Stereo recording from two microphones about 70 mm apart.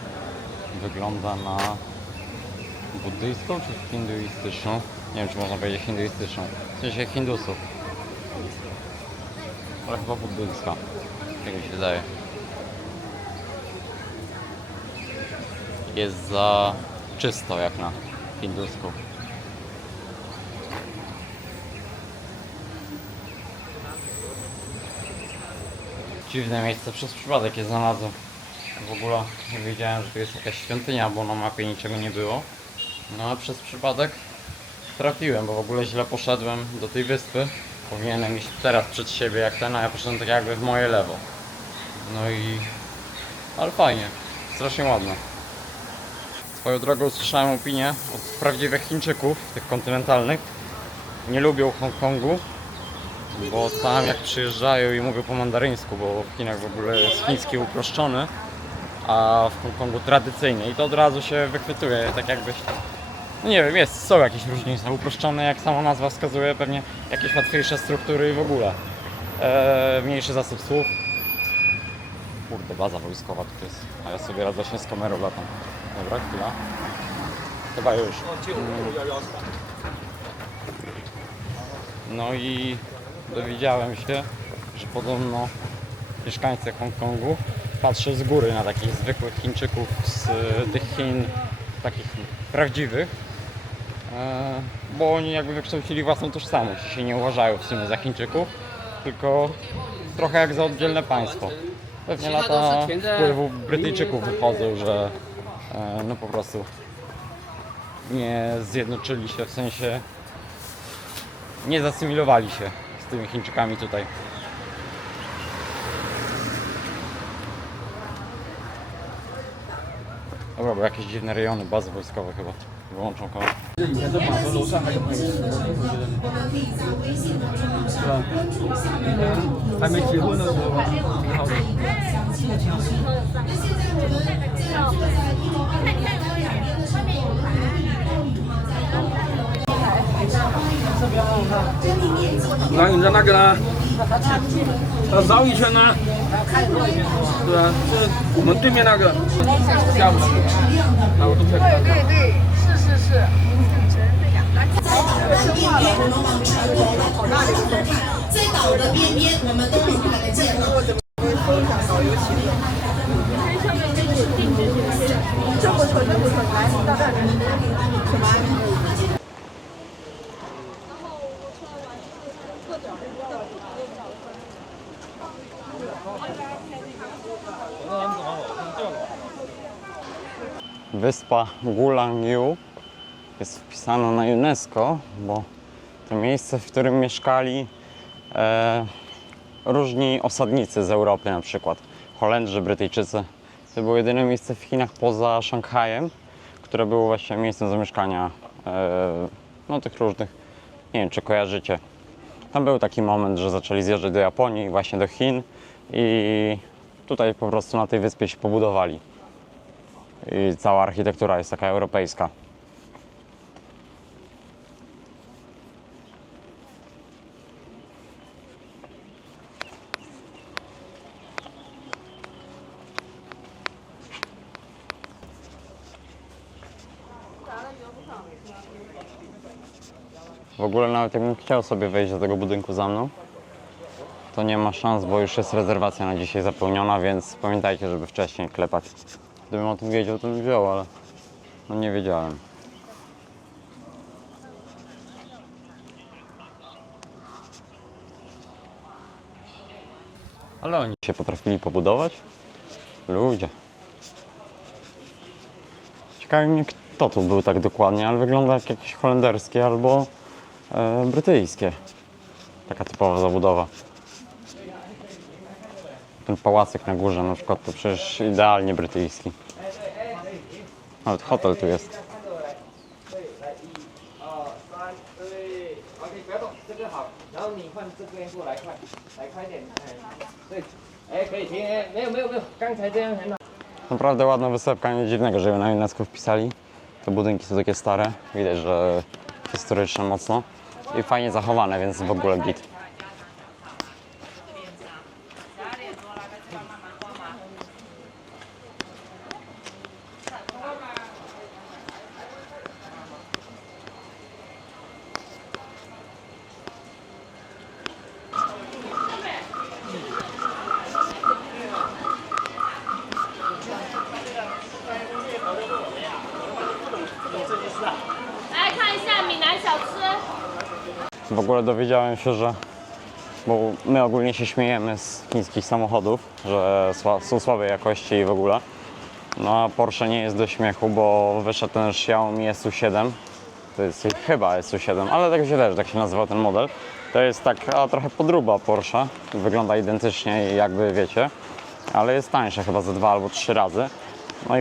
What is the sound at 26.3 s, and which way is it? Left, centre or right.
Speech, centre.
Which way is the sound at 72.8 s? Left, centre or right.
Centre.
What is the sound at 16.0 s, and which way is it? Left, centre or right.
Speech, centre.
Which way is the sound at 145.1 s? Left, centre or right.
Left.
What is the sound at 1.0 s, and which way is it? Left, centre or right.
Speech, left.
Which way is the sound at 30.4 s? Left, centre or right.
Centre.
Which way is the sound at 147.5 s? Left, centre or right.
Left.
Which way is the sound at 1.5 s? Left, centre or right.
Centre.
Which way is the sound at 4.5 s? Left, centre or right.
Centre.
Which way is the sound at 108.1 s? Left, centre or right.
Centre.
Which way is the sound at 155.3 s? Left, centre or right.
Left.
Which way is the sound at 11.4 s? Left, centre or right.
Centre.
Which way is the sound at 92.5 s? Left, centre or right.
Centre.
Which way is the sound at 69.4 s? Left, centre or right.
Centre.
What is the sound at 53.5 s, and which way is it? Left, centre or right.
Speech, centre.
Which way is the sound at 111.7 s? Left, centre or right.
Centre.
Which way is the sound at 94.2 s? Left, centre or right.
Centre.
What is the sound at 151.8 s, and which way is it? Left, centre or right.
Speech, right.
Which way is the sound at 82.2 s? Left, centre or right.
Centre.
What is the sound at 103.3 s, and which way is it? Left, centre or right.
Speech, centre.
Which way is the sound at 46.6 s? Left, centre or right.
Centre.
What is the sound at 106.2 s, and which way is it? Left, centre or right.
Speech, centre.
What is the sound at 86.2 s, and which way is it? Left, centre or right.
Speech, centre.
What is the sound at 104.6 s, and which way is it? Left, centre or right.
Speech, centre.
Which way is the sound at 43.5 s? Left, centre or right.
Centre.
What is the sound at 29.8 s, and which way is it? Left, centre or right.
A man's voice, centre.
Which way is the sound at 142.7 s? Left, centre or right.
Left.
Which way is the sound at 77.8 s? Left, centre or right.
Centre.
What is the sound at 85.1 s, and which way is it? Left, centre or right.
Speech, centre.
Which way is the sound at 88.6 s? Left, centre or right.
Centre.